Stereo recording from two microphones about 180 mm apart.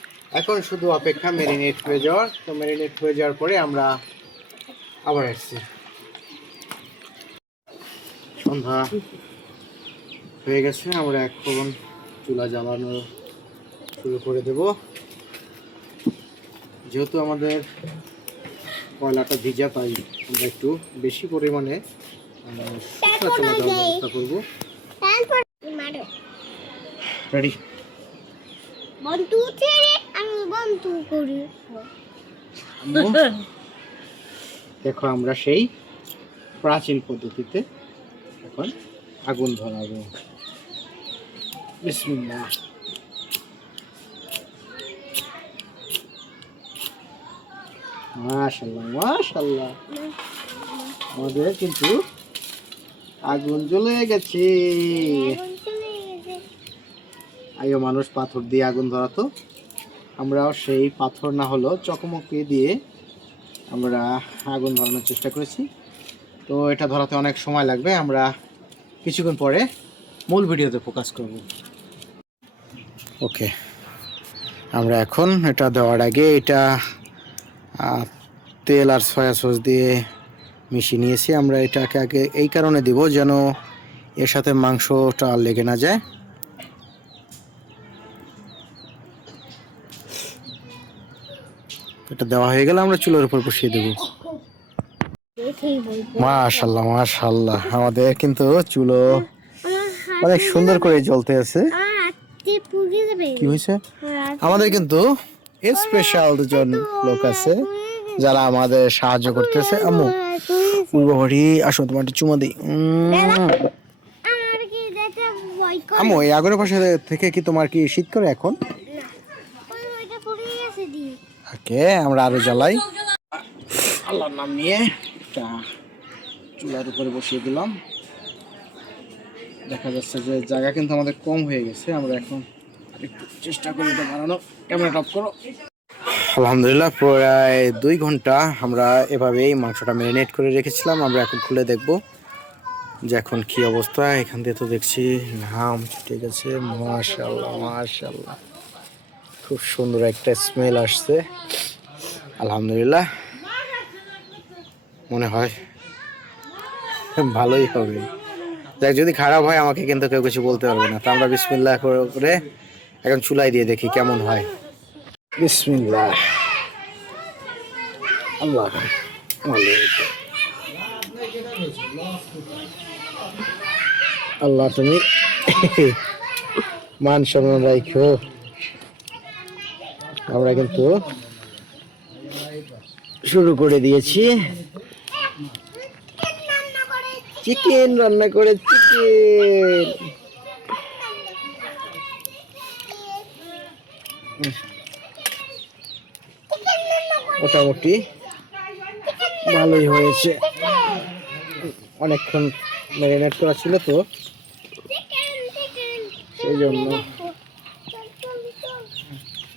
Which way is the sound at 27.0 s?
20° left (ahead or behind).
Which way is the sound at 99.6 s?
75° right (ahead or behind).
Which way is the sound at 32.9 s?
15° left (ahead or behind).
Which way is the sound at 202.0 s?
35° right (ahead or behind).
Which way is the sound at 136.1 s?
10° right (ahead or behind).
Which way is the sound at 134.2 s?
15° left (ahead or behind).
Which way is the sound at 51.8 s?
5° left (ahead or behind).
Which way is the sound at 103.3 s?
25° right (ahead or behind).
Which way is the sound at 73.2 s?
20° right (ahead or behind).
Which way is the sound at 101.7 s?
75° right (ahead or behind).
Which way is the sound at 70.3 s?
25° left (ahead or behind).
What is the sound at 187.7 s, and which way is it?
Speech, 35° right (ahead or behind).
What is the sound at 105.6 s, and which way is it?
A child's voice, 45° right (ahead or behind).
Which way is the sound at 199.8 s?
30° right (ahead or behind).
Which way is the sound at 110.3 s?
10° right (ahead or behind).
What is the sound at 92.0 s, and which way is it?
Speech, 15° right (ahead or behind).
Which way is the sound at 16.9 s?
25° left (ahead or behind).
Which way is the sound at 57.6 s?
15° left (ahead or behind).